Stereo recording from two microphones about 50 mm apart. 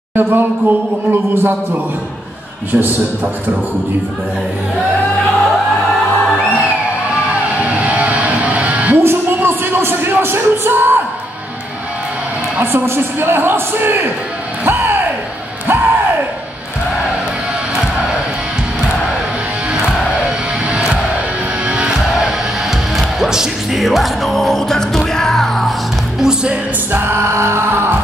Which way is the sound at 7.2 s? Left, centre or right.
Right.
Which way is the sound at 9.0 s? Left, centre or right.
Right.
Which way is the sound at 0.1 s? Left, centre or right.
Right.